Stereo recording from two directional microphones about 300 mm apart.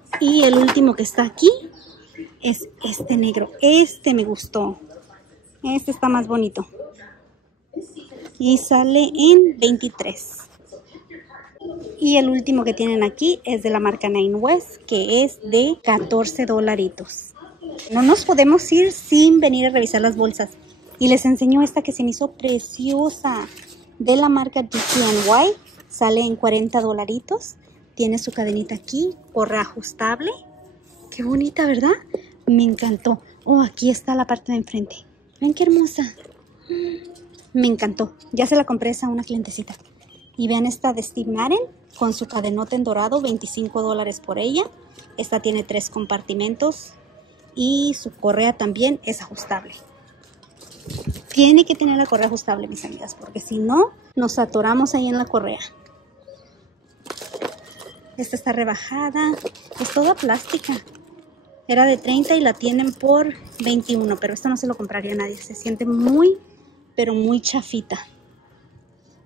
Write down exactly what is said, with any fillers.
Y el último que está aquí es este negro. Este me gustó. Este está más bonito. Y sale en veintitrés. Y el último que tienen aquí es de la marca Nine West, que es de catorce dolaritos. No nos podemos ir sin venir a revisar las bolsas. Y les enseño esta que se me hizo preciosa. De la marca D K N Y. Sale en cuarenta dolaritos. Tiene su cadenita aquí, correa ajustable. Qué bonita, ¿verdad? Me encantó. Oh, aquí está la parte de enfrente. Ven qué hermosa. Me encantó. Ya se la compré a una clientecita. Y vean esta de Steve Madden con su cadenota en dorado, veinticinco dólares por ella. Esta tiene tres compartimentos y su correa también es ajustable. Tiene que tener la correa ajustable, mis amigas, porque si no, nos atoramos ahí en la correa. Esta está rebajada, es toda plástica. Era de treinta y la tienen por veintiuno, pero esta no se lo compraría a nadie. Se siente muy, pero muy chafita.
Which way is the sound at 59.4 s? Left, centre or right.
Centre.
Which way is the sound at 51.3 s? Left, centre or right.
Right.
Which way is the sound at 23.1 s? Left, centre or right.
Centre.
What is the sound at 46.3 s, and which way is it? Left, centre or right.
Speech, centre.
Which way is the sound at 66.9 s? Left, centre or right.
Centre.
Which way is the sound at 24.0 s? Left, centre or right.
Centre.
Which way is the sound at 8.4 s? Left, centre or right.
Right.